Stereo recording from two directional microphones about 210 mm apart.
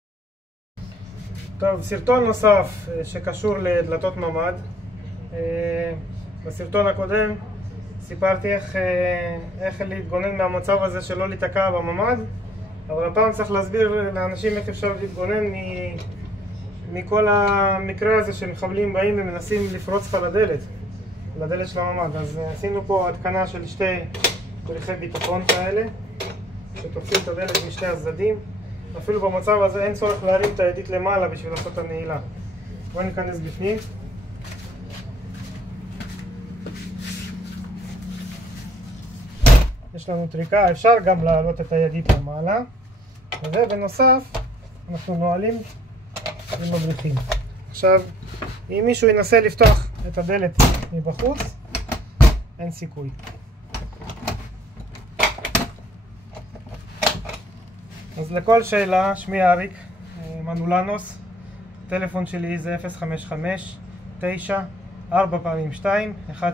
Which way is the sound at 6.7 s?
10° right (ahead or behind).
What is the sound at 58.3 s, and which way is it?
Speech, 20° right (ahead or behind).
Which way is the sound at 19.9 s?
15° right (ahead or behind).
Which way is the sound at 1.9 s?
10° right (ahead or behind).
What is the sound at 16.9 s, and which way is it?
A man's voice, 15° right (ahead or behind).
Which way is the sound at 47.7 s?
45° right (ahead or behind).